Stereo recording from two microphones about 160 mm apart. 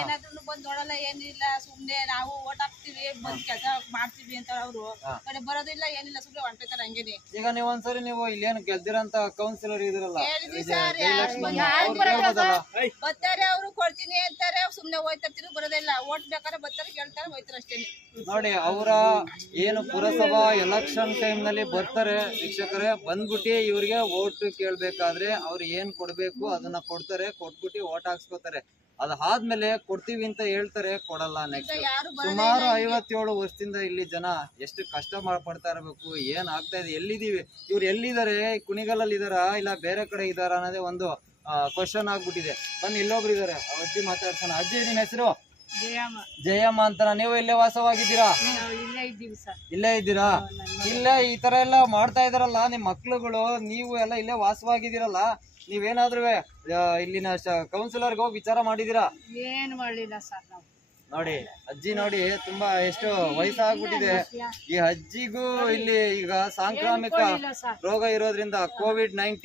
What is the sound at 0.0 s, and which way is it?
Music, 10° left (ahead or behind).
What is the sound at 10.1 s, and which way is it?
Speech, centre (ahead or behind).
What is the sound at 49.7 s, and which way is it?
A man's voice, 20° right (ahead or behind).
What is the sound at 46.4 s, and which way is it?
Speech, 30° right (ahead or behind).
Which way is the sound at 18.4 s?
25° right (ahead or behind).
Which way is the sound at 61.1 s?
5° right (ahead or behind).